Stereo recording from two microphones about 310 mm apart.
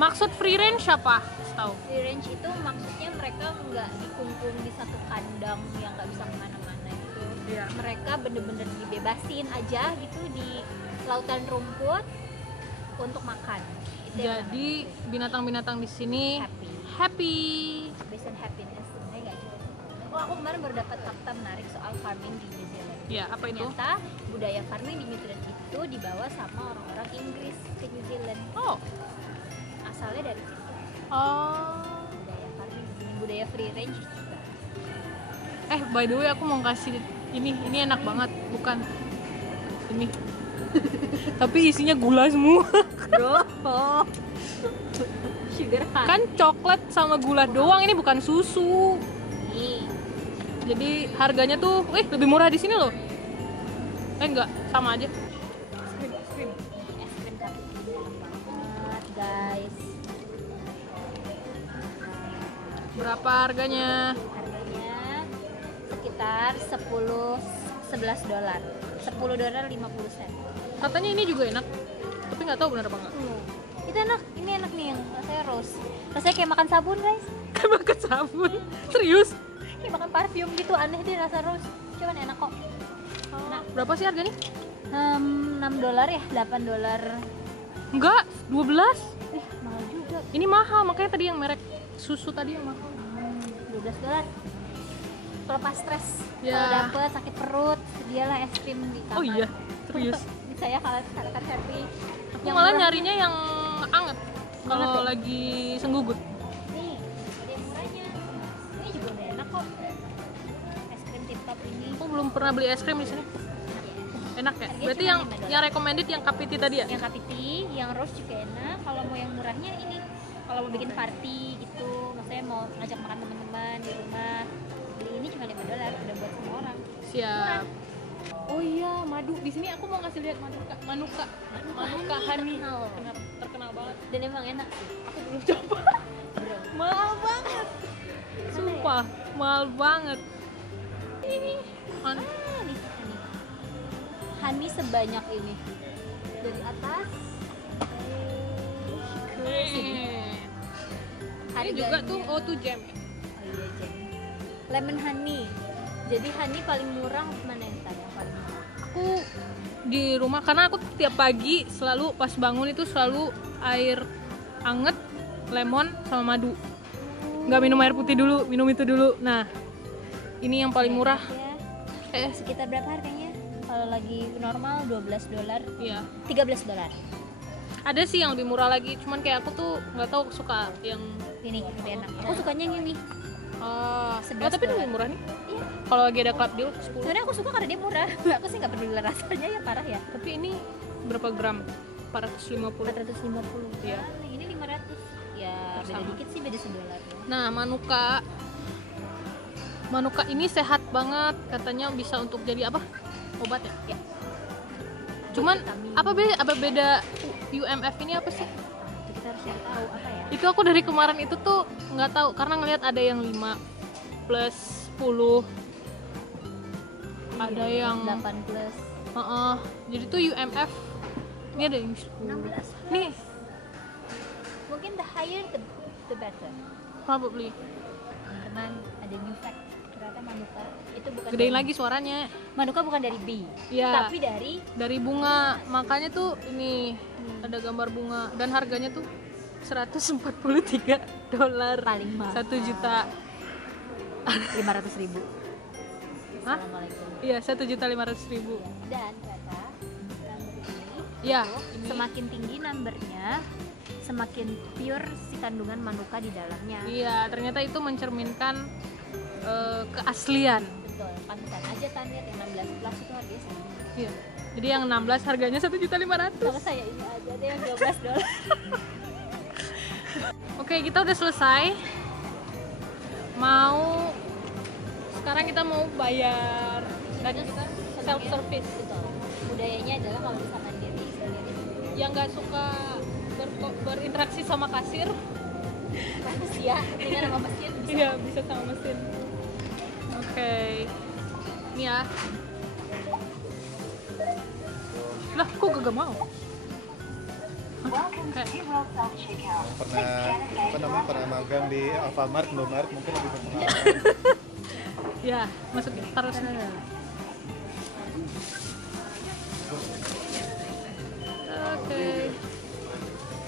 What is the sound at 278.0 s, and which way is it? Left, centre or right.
Speech, centre.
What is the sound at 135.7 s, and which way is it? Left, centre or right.
Music, centre.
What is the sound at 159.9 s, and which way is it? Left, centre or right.
A woman's voice, centre.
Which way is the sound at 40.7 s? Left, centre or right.
Centre.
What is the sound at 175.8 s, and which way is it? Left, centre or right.
Speech, centre.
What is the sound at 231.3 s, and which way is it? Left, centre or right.
Speech, centre.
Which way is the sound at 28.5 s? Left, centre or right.
Centre.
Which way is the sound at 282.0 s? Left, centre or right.
Centre.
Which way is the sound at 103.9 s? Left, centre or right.
Centre.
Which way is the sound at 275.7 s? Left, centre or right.
Centre.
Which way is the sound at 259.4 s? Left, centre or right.
Centre.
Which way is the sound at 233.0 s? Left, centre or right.
Centre.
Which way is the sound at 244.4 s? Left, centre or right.
Centre.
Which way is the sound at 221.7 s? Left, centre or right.
Centre.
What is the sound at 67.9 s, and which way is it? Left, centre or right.
Speech, centre.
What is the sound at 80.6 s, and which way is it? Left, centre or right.
Speech, centre.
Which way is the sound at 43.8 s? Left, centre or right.
Centre.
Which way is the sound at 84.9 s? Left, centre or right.
Centre.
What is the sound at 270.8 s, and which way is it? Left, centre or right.
Speech, centre.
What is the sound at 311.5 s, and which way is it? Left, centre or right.
Music, centre.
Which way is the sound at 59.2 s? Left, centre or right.
Centre.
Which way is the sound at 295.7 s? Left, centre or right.
Centre.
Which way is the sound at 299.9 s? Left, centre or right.
Centre.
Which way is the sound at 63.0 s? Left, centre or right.
Centre.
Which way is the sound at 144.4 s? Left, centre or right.
Centre.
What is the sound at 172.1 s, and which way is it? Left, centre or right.
Speech, centre.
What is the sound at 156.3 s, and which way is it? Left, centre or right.
A woman's voice, centre.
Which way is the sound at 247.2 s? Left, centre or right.
Centre.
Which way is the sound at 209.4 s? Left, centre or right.
Centre.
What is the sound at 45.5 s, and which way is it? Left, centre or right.
A woman's voice, centre.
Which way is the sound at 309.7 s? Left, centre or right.
Centre.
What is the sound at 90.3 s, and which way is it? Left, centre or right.
Speech, centre.